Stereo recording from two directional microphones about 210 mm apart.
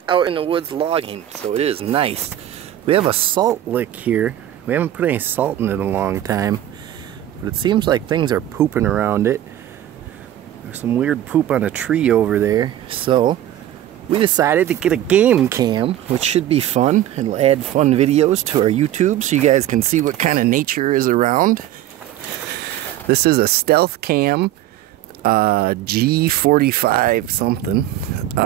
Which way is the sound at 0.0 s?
25° right (ahead or behind).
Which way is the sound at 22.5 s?
50° right (ahead or behind).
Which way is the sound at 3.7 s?
10° right (ahead or behind).